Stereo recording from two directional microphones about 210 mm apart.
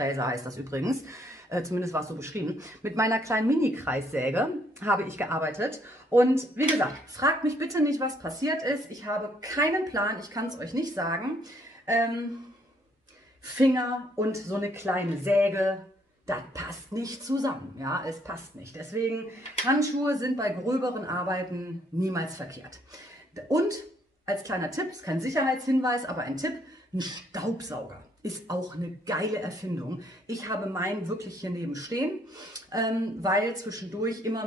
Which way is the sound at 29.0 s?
15° right (ahead or behind).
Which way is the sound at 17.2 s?
15° right (ahead or behind).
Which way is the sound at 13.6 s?
15° right (ahead or behind).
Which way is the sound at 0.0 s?
15° right (ahead or behind).